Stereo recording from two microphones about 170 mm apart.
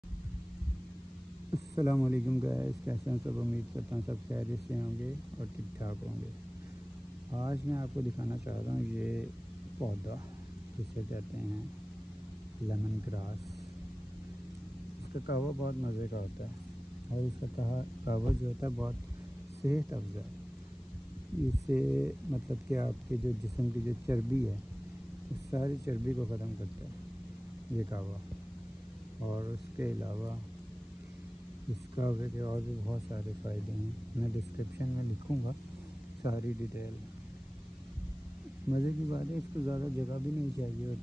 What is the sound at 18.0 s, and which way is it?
Speech, 15° right (ahead or behind).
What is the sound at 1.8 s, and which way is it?
Speech, 10° right (ahead or behind).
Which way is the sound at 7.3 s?
20° right (ahead or behind).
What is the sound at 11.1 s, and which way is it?
Speech, 50° left (ahead or behind).